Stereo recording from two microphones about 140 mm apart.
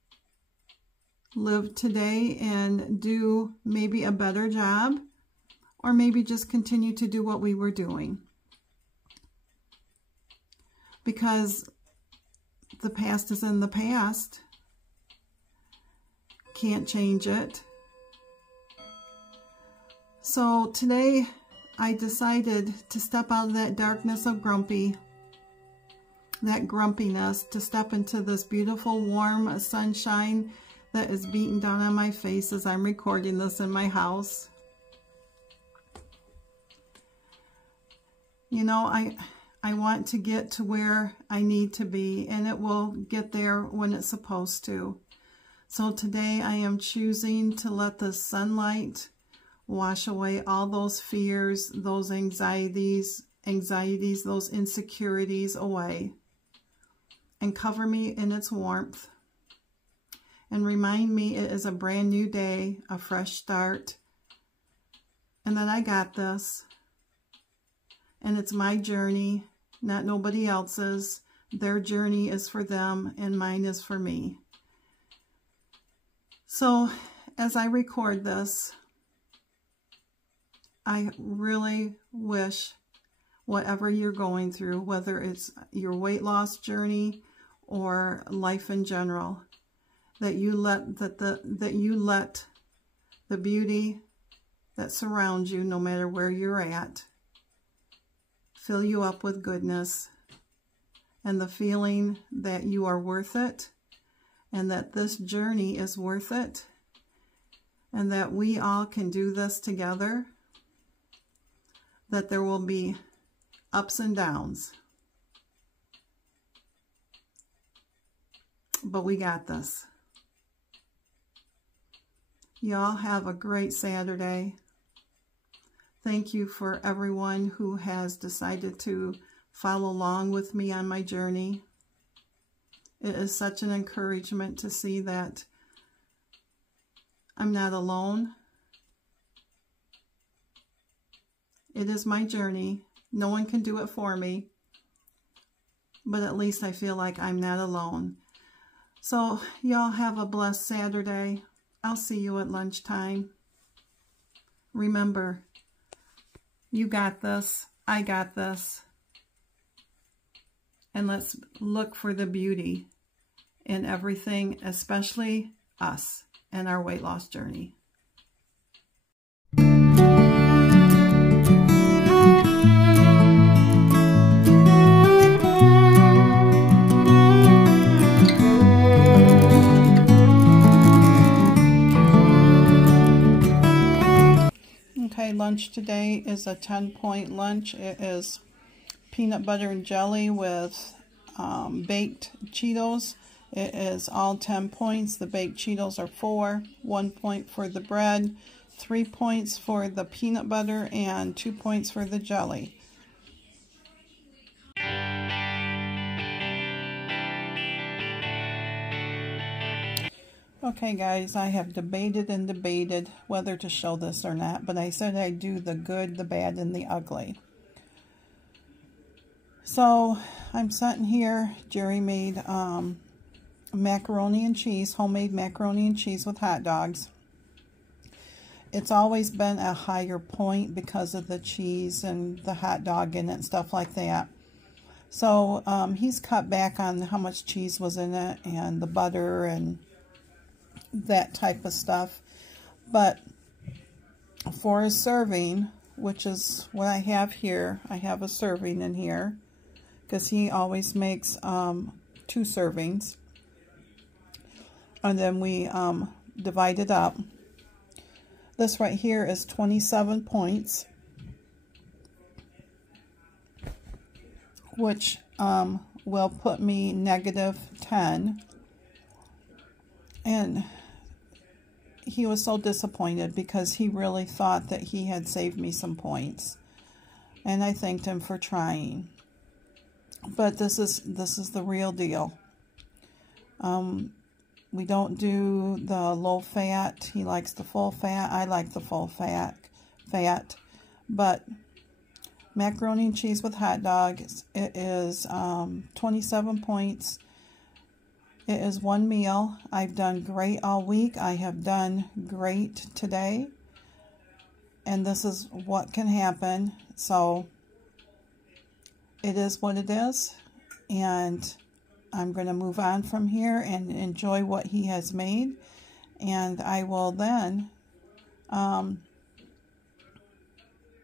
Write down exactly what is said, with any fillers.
live today and do maybe a better job, or maybe just continue to do what we were doing. Because the past is in the past. Can't change it. So today I decided to step out of that darkness of grumpy, that grumpiness, to step into this beautiful warm sunshine that is beating down on my face as I'm recording this in my house. You know, I I want to get to where I need to be, and it will get there when it's supposed to. So today I am choosing to let the sunlight wash away all those fears, those anxieties, anxieties, those insecurities away, and cover me in its warmth. And remind me it is a brand new day, a fresh start, and that I got this. And it's my journey, not nobody else's. Their journey is for them, and mine is for me. So, as I record this, I really wish whatever you're going through, whether it's your weight loss journey or life in general, that you let that the that you let the beauty that surrounds you, no matter where you're at, fill you up with goodness and the feeling that you are worth it, and that this journey is worth it, and that we all can do this together, that there will be ups and downs, but we got this. Y'all have a great Saturday. Thank you for everyone who has decided to follow along with me on my journey. It is such an encouragement to see that I'm not alone. It is my journey. No one can do it for me, but at least I feel like I'm not alone. So y'all have a blessed Saturday. I'll see you at lunchtime. Remember, you got this. I got this. And let's look for the beauty in everything, especially us and our weight loss journey. Okay, lunch today is a ten point lunch. It is peanut butter and jelly with um, baked Cheetos. It is all ten points. The baked Cheetos are four, one point for the bread, three points for the peanut butter, and two points for the jelly. Okay guys, I have debated and debated whether to show this or not, but I said I'd do the good, the bad, and the ugly. So I'm sitting here. Jerry made um, macaroni and cheese, homemade macaroni and cheese with hot dogs. It's always been a higher point because of the cheese and the hot dog in it and stuff like that. So um, he's cut back on how much cheese was in it and the butter and that type of stuff. But for a serving, which is what I have here, I have a serving in here because he always makes um, two servings, and then we um, divide it up. This right here is twenty-seven points, which um, will put me negative ten. And he was so disappointed because he really thought that he had saved me some points. And I thanked him for trying. But this is this is the real deal. Um, we don't do the low fat. He likes the full fat. I like the full fat. Fat. But macaroni and cheese with hot dogs, it is um, twenty-seven points. It is one meal. I've done great all week. I have done great today. And this is what can happen. So it is what it is. And I'm going to move on from here and enjoy what he has made. And I will then um,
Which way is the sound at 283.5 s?
20° left (ahead or behind).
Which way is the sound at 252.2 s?
15° left (ahead or behind).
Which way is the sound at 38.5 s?
25° left (ahead or behind).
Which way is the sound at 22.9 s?
25° left (ahead or behind).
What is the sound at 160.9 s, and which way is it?
Speech, 10° left (ahead or behind).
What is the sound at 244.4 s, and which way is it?
Speech, 25° left (ahead or behind).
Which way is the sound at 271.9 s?
20° left (ahead or behind).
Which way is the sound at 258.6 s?
20° left (ahead or behind).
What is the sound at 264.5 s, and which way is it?
Speech, 20° left (ahead or behind).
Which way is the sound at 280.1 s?
20° left (ahead or behind).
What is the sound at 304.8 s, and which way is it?
A woman's voice, 20° left (ahead or behind).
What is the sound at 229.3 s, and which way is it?
Speech, 20° left (ahead or behind).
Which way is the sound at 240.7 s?
25° left (ahead or behind).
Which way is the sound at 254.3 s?
20° left (ahead or behind).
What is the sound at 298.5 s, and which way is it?
A woman's voice, 25° left (ahead or behind).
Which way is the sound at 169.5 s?
Centre (ahead or behind).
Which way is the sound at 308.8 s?
25° left (ahead or behind).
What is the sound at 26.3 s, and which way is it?
Speech, 30° left (ahead or behind).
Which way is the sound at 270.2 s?
20° left (ahead or behind).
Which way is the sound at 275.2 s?
20° left (ahead or behind).